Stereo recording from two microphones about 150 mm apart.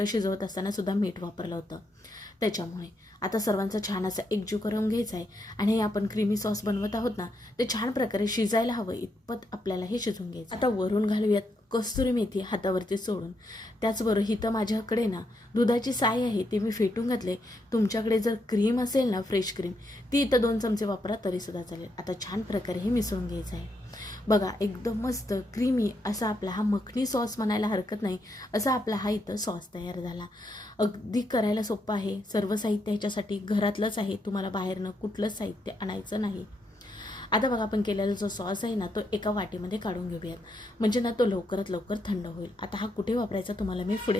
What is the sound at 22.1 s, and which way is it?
A woman's voice, 25° left (ahead or behind).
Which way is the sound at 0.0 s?
25° left (ahead or behind).